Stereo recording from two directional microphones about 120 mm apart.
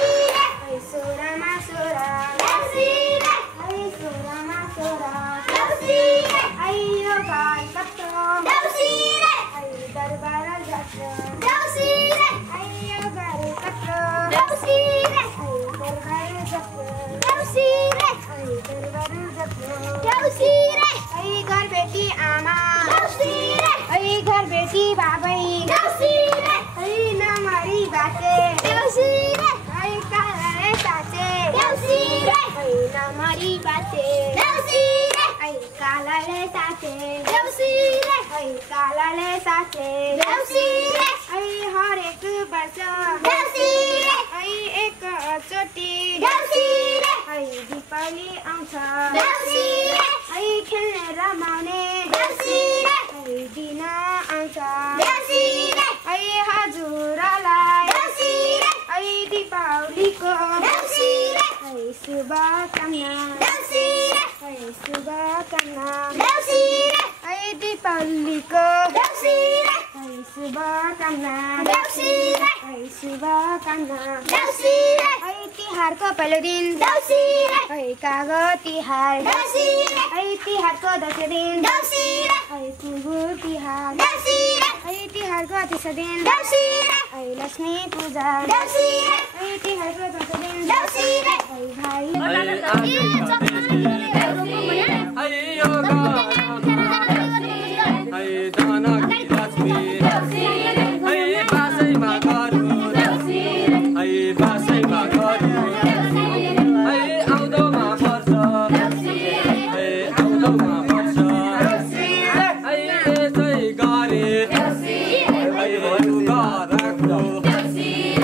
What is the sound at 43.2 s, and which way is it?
Child singing, 5° right (ahead or behind).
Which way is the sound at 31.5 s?
5° left (ahead or behind).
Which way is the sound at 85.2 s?
5° right (ahead or behind).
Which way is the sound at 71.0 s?
30° right (ahead or behind).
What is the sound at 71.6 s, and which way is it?
Child singing, 15° right (ahead or behind).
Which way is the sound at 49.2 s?
20° right (ahead or behind).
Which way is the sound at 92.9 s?
30° right (ahead or behind).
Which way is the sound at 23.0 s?
5° left (ahead or behind).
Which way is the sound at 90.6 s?
10° right (ahead or behind).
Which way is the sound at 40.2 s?
5° right (ahead or behind).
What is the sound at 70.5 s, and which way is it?
Child singing, 25° right (ahead or behind).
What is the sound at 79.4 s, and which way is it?
A child's voice, 20° right (ahead or behind).